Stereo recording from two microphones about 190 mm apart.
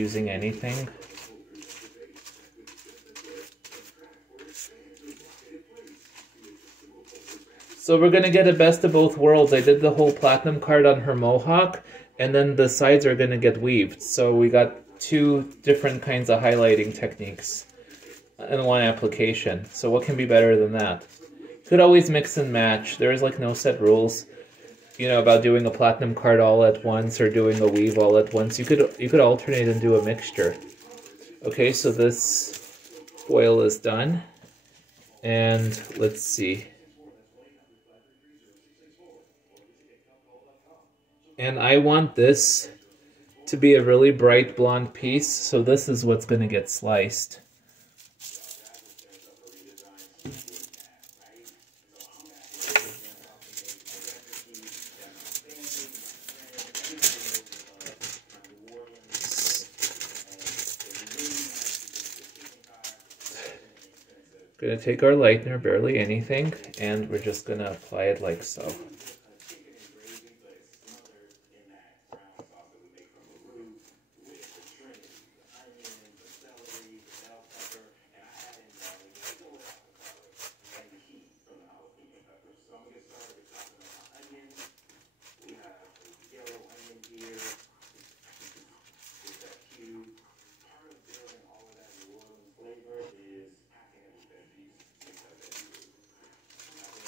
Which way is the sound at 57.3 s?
10° left (ahead or behind).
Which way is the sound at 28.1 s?
10° left (ahead or behind).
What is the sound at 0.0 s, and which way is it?
Speech, 10° left (ahead or behind).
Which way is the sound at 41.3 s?
15° left (ahead or behind).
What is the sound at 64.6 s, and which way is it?
Speech, 10° left (ahead or behind).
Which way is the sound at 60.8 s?
10° left (ahead or behind).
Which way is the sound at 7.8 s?
10° left (ahead or behind).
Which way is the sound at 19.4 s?
10° left (ahead or behind).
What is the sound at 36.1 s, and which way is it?
Speech, 15° left (ahead or behind).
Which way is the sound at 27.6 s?
5° right (ahead or behind).